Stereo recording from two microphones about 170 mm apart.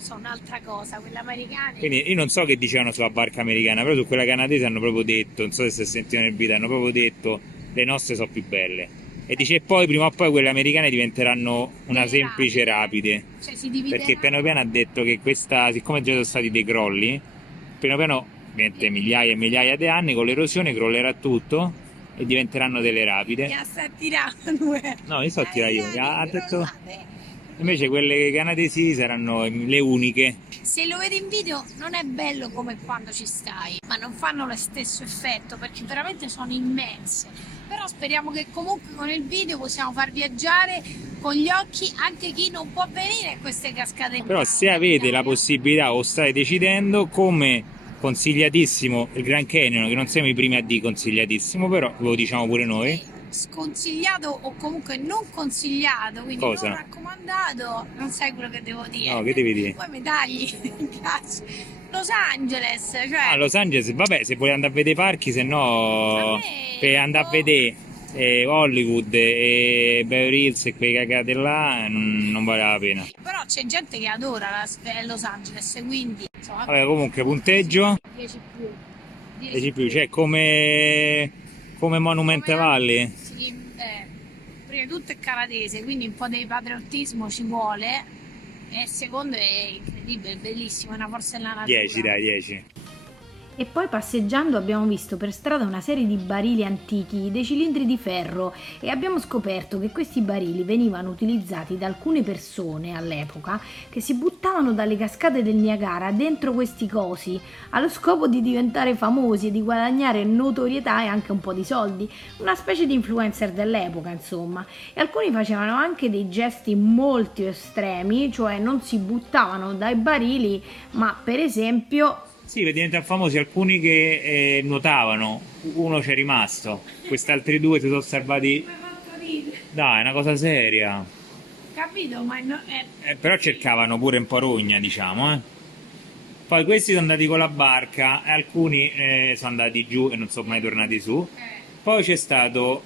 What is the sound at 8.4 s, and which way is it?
Speech, 60° left (ahead or behind).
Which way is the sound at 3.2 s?
65° left (ahead or behind).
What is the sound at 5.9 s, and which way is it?
Speech, 80° left.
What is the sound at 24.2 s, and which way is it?
A woman's voice, 15° left (ahead or behind).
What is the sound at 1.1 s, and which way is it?
Speech, 15° left (ahead or behind).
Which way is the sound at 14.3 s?
15° left (ahead or behind).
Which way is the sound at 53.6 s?
10° left (ahead or behind).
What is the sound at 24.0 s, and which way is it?
Speech, 5° right (ahead or behind).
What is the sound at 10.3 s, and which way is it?
Speech, 60° left (ahead or behind).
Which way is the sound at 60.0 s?
10° left (ahead or behind).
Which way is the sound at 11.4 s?
10° left (ahead or behind).